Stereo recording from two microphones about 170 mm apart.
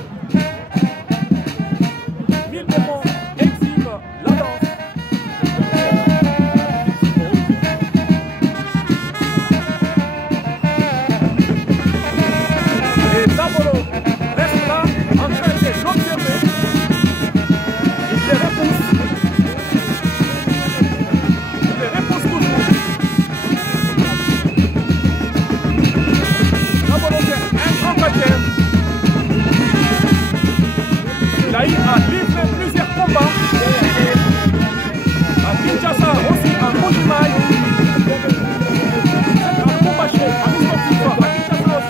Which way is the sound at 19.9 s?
15° left (ahead or behind).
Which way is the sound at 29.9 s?
15° left (ahead or behind).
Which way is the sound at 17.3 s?
70° left (ahead or behind).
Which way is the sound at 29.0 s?
70° left (ahead or behind).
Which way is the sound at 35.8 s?
10° left (ahead or behind).